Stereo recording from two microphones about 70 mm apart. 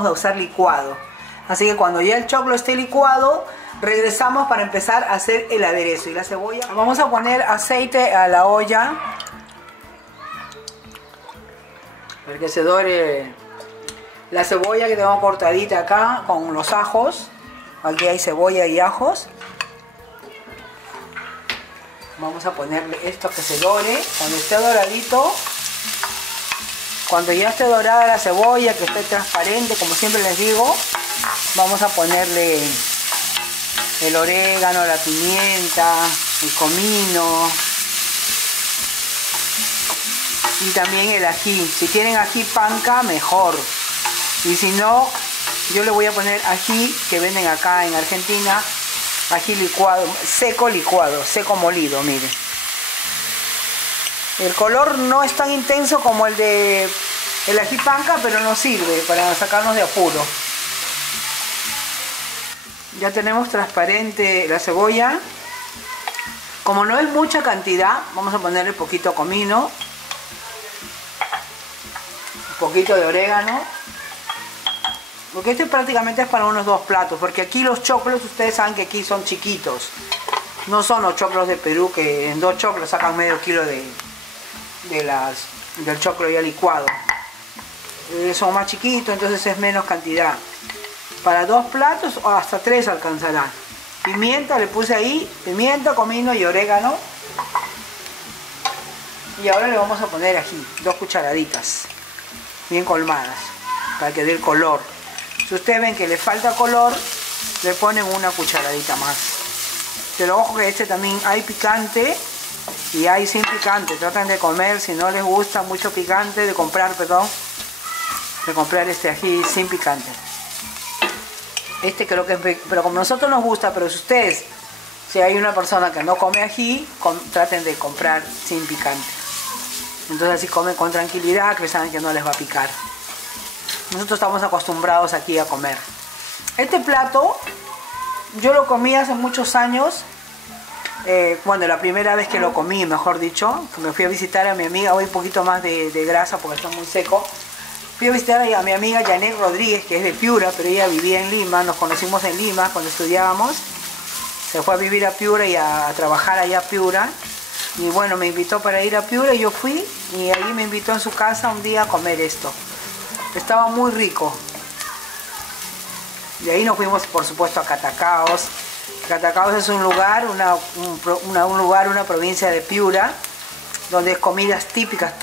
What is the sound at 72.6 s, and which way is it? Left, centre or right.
Speech, left.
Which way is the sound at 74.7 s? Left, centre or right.
Left.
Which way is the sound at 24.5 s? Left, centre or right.
Left.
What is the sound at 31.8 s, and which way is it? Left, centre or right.
Frying, left.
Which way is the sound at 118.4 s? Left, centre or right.
Left.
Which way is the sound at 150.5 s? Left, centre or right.
Left.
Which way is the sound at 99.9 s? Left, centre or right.
Left.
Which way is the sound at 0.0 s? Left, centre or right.
Left.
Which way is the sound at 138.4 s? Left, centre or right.
Left.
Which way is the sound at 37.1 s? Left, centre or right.
Left.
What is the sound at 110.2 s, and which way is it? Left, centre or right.
Speech, left.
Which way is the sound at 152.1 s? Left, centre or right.
Left.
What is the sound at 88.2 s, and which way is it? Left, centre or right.
Speech, left.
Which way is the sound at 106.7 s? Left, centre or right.
Left.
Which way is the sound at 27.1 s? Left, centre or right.
Left.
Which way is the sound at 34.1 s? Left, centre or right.
Left.